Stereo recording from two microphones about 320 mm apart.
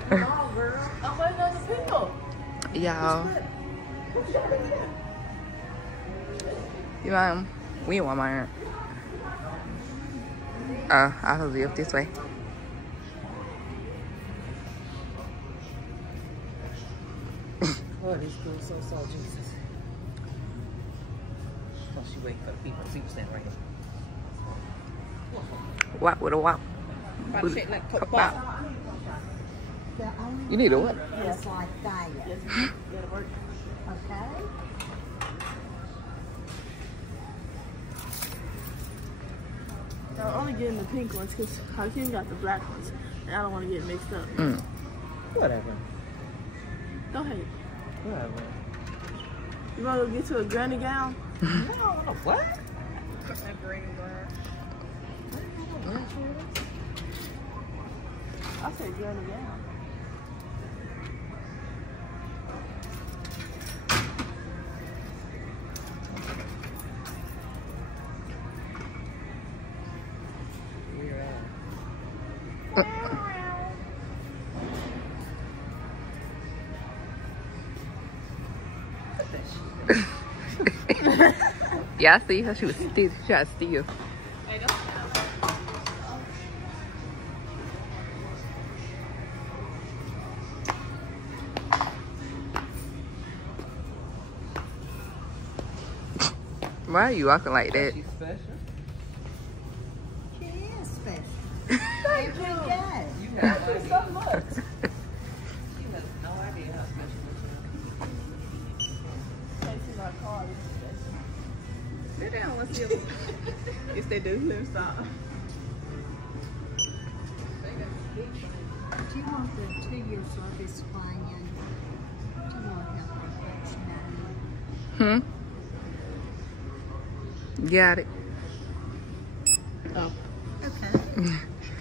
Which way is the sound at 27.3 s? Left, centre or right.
Left.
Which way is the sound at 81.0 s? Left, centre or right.
Left.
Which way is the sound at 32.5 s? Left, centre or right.
Centre.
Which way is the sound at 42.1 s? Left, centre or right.
Centre.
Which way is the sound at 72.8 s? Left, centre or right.
Centre.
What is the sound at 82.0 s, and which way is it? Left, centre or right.
Speech, centre.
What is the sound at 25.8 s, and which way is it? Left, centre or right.
Speech, centre.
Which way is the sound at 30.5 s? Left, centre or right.
Centre.